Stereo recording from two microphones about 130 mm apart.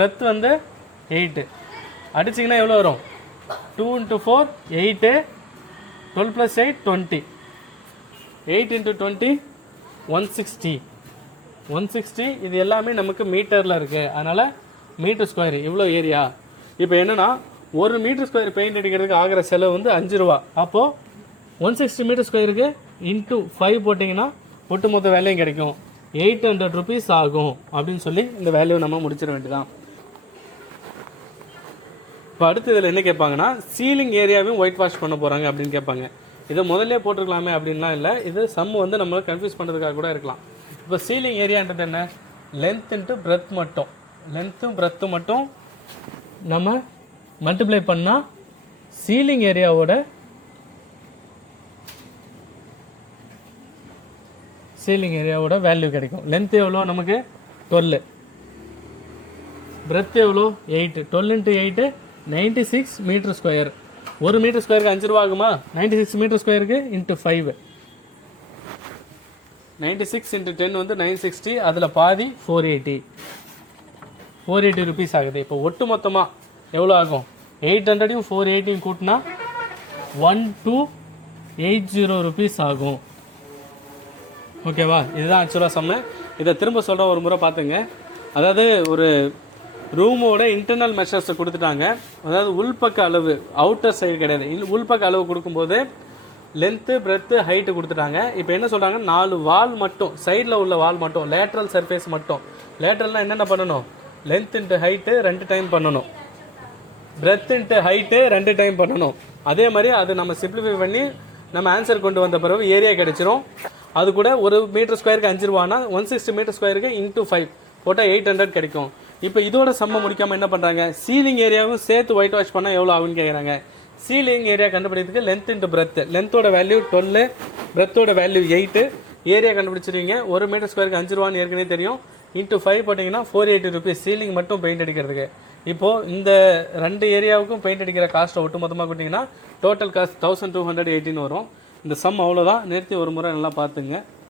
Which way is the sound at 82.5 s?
55° left (ahead or behind).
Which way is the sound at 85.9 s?
45° left (ahead or behind).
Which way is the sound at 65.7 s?
90° left.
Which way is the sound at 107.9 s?
55° left (ahead or behind).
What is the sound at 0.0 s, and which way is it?
Speech, 50° left (ahead or behind).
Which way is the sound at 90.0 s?
65° left (ahead or behind).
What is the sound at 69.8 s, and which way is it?
Speech, 40° left (ahead or behind).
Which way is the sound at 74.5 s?
50° left (ahead or behind).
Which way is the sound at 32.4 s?
45° left (ahead or behind).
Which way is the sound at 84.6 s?
75° left (ahead or behind).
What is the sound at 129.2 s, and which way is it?
Speech, 35° left (ahead or behind).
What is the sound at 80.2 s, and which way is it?
Speech, 55° left (ahead or behind).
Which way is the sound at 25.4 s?
70° left (ahead or behind).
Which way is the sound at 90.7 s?
40° left (ahead or behind).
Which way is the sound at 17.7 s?
35° left (ahead or behind).